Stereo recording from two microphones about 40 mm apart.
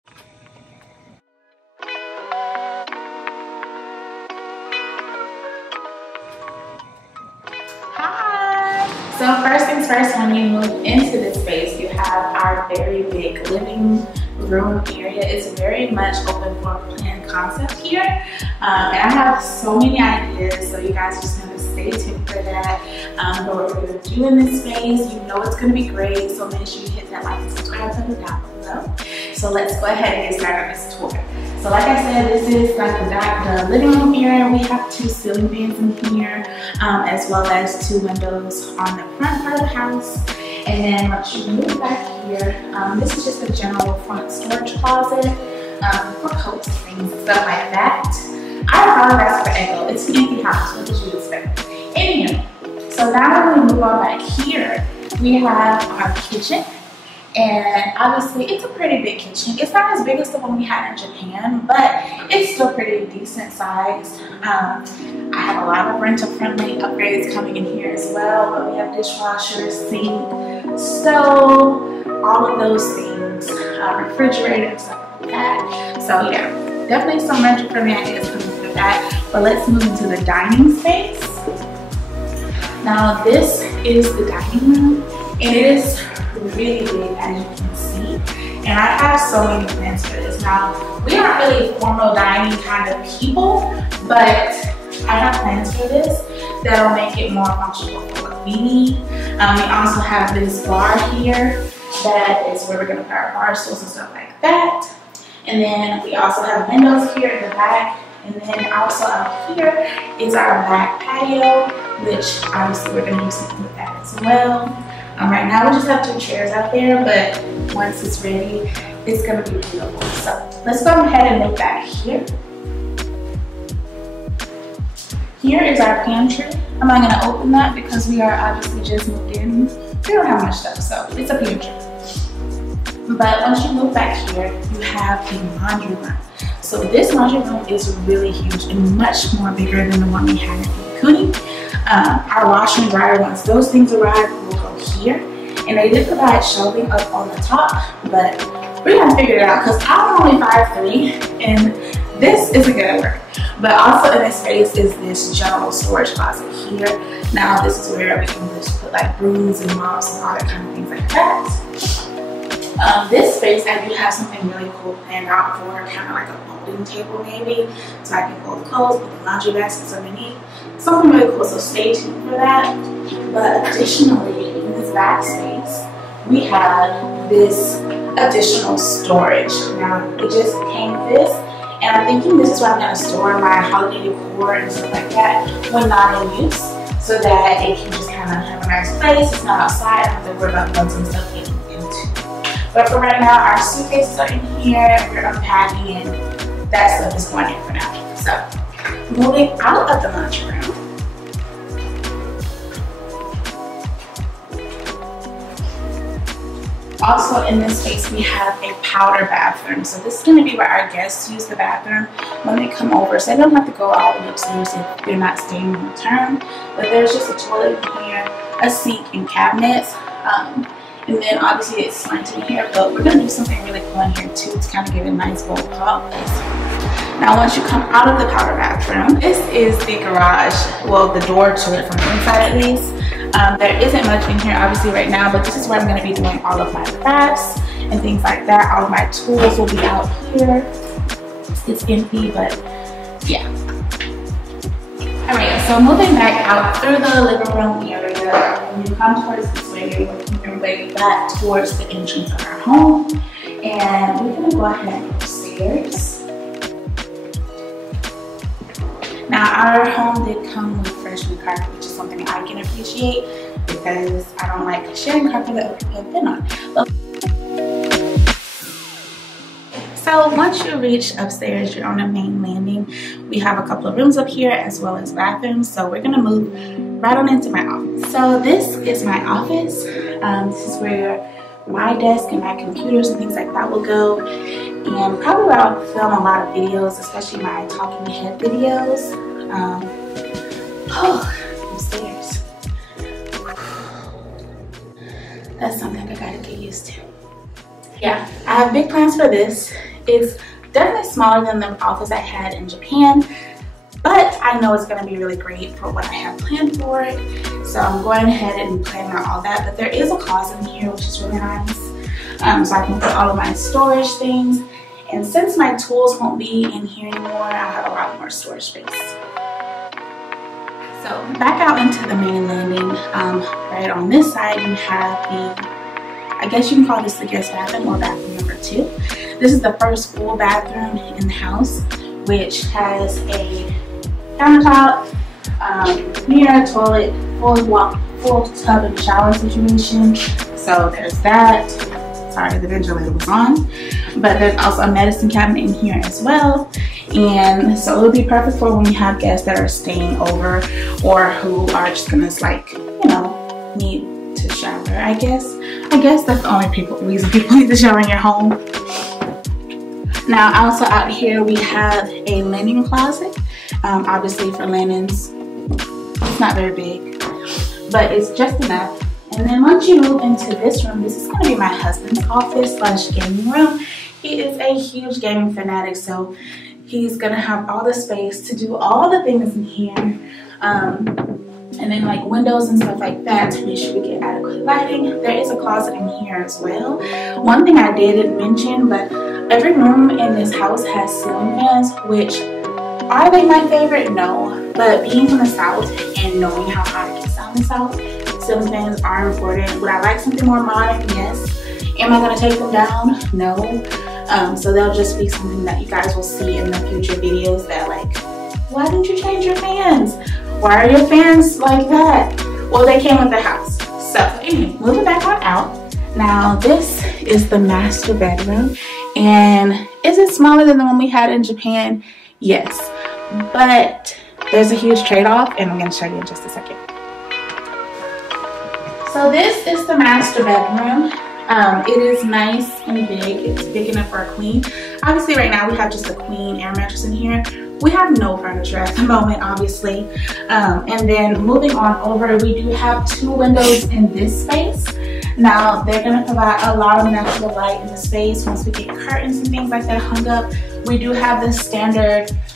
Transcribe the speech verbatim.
So first things first, when you move into this space, you have our very big living room area. It's very much open for planned concept here. Um, and I have so many ideas, so you guys just have to stay tuned for that. Um, but what we're going to do in this space, you know it's going to be great, so make sure you hit that like and subscribe button down below. So let's go ahead and get started on this tour. So like I said, this is like the, the living room area. We have two ceiling fans in here, um, as well as two windows on the front part of the house. And then once you move back here, um, this is just a general front storage closet um, for coats, things, and stuff like that. I apologize for echo. It's an empty house. What did you expect? Anyway, so now when we move on back here, we have our kitchen. And obviously it's a pretty big kitchen. It's not as big as the one we had in Japan, but it's still pretty decent sized. Um, I have a lot of rental friendly upgrades coming in here as well, but we have dishwasher, sink, stove, all of those things, uh, refrigerator, stuff like that. So yeah, definitely some rental friendly ideas coming through that. But let's move into the dining space. Now this is the dining room, and it is really big, as you can see, and I have so many plans for this. Now we aren't really formal dining kind of people, but I have plans for this that'll make it more functional for what we need. Um, we also have this bar here that is where we're going to put our bar stools and stuff like that. And then we also have windows here in the back, and then also out here is our back patio, which obviously we're going to do something with that as well. Um, right now we just have two chairs out there, but once it's ready, it's gonna be beautiful. So let's go ahead and look back here. Here is our pantry. I'm not gonna open that because we are obviously just moved in. We don't have much stuff, so it's a pantry. But once you move back here, you have the laundry room. So this laundry room is really huge and much more bigger than the one we had in Ikuni. Um, our washer and dryer, once those things arrive, will go here. And they did provide shelving up on the top, but we're gonna figure it out because I'm only five three and this isn't gonna work. But also in this space is this general storage closet here. Now this is where we can just put like brooms and mops and all that kind of things like that. Um, this space, I do have something really cool planned out for, kind of like a folding table maybe, so I can fold the clothes, put the laundry baskets underneath. Something really cool, so stay tuned for that. But additionally, in this back space, we have this additional storage. Now, it just came with this, and I'm thinking this is where I'm going to store my holiday decor and stuff like that when not in use, so that it can just kind of have a nice place. It's not outside, I don't have to worry about bugs and stuff getting into. But for right now, our suitcases are in here, we're unpacking, and that stuff is going in for now. So, moving out of the laundry room, also in this space we have a powder bathroom. So this is going to be where our guests use the bathroom when they come over, so they don't have to go all the way upstairs if they're not staying long term. But there's just a toilet in here, a sink, and cabinets. Um, and then obviously it's slanted here, but we're going to do something really cool in here too to kind of give it a nice bold pop. Now once you come out of the powder bathroom, this is the garage, well the door to it from the inside at least. Um, there isn't much in here obviously right now, but this is where I'm going to be doing all of my crafts and things like that. All of my tools will be out here. It's empty, but yeah. Alright, so moving back out through the living room area, when you come towards this way, you're working your way back towards the entrance of our home. And we're gonna go ahead and go upstairs. Now, our home did come with fresh new carpet, which is something I can appreciate because I don't like sharing carpet that other people have been on. But so once you reach upstairs, you're on a main landing. We have a couple of rooms up here as well as bathrooms. So we're gonna move right on into my office. So this is my office. Um, this is where my desk and my computers and things like that will go. And probably where I'll film a lot of videos, especially my talking head videos. Um, oh, upstairs. That's something I gotta get used to. Yeah, I have big plans for this. It's definitely smaller than the office I had in Japan, but I know it's gonna be really great for what I have planned for it. So I'm going ahead and planning out all that, but there is a closet in here, which is really nice. Um, so I can put all of my storage things. And since my tools won't be in here anymore, I have a lot more storage space. So back out into the main landing, um, right on this side, you have the, I guess you can call this the guest bathroom or bathroom number two. This is the first full bathroom in the house, which has a countertop, um, mirror, toilet, full walk, full tub and shower situation. So there's that. Sorry, the ventilator was on. But there's also a medicine cabinet in here as well. And so it'll be perfect for when we have guests that are staying over or who are just gonna like, you know, need to shower, I guess. I guess that's the only people, reason people need to shower in your home. Now also out here we have a linen closet. Um, obviously for linens, it's not very big, but it's just enough. And then once you move into this room, this is going to be my husband's office slash gaming room. He is a huge gaming fanatic, so he's going to have all the space to do all the things in here. Um, and then like windows and stuff like that to make sure we get adequate lighting. There is a closet in here as well. One thing I didn't mention, but every room in this house has ceiling fans, which are they my favorite? No. But being from the South and knowing how hot it gets down in the South, ceiling fans are important. Would I like something more modern? Yes. Am I going to take them down? No. Um, so they'll just be something that you guys will see in the future videos that like, why didn't you change your fans? Why are your fans like that? Well, they came with the house. So anyway, moving back on out. Now this is the master bedroom. And is it smaller than the one we had in Japan? Yes. But there's a huge trade-off, and I'm going to show you in just a second. So this is the master bedroom. Um, it is nice and big. It's big enough for a queen. Obviously right now we have just a queen air mattress in here. We have no furniture at the moment, obviously. Um, and then moving on over, we do have two windows in this space. Now they're going to provide a lot of natural light in the space. Once we get curtains and things like that hung up, we do have this standard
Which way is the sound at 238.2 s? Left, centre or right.
Centre.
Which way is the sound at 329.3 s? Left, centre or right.
Centre.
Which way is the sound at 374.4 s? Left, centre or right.
Centre.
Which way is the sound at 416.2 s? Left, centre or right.
Centre.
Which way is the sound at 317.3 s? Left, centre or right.
Centre.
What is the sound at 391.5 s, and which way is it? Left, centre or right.
A woman's voice, centre.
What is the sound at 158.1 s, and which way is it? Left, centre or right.
Speech, centre.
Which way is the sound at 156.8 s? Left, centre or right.
Centre.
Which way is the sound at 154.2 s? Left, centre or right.
Centre.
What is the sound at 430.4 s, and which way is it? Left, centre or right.
A woman's voice, centre.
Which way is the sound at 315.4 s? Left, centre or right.
Centre.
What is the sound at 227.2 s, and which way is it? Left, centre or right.
A woman's voice, centre.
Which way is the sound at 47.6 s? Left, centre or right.
Centre.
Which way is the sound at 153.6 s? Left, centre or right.
Centre.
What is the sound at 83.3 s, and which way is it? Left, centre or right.
A woman's voice, centre.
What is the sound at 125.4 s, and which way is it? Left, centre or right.
Speech, centre.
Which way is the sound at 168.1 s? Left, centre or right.
Centre.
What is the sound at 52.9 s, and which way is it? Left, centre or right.
A woman's voice, centre.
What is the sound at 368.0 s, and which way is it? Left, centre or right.
Speech, centre.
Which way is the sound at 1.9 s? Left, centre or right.
Centre.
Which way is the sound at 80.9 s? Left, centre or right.
Right.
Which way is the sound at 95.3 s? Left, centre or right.
Centre.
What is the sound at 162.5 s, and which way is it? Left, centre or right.
Music, centre.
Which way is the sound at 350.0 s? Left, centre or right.
Centre.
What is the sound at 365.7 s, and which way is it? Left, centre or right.
Music, centre.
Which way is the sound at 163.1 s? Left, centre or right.
Centre.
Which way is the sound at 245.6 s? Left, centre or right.
Centre.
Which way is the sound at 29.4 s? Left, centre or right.
Centre.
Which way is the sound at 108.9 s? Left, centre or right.
Centre.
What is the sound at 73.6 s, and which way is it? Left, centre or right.
Speech, centre.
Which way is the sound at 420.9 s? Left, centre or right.
Centre.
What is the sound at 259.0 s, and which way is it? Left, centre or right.
Music, centre.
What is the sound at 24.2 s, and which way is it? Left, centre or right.
Music, centre.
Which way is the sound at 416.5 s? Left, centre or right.
Centre.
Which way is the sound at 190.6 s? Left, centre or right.
Centre.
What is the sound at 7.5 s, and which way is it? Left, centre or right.
Music, centre.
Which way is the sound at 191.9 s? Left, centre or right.
Centre.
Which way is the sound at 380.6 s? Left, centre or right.
Centre.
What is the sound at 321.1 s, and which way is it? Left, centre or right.
Speech, centre.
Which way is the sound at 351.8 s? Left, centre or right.
Centre.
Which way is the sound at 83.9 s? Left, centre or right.
Centre.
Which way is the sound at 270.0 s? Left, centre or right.
Centre.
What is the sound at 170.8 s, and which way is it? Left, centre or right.
A woman's voice, centre.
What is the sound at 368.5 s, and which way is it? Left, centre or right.
Speech, centre.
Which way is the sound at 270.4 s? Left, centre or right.
Centre.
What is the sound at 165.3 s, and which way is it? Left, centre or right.
Speech, centre.